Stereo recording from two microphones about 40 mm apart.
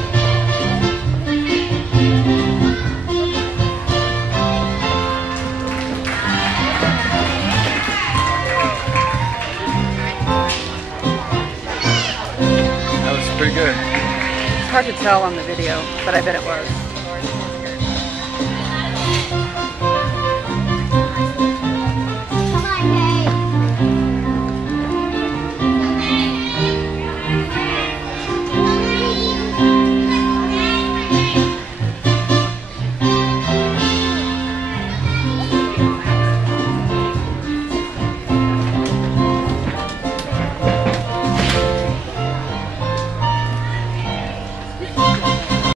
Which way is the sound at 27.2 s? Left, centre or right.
Left.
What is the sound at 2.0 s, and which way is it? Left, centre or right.
Music, left.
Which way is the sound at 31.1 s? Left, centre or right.
Left.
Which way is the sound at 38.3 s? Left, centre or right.
Left.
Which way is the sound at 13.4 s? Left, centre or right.
Right.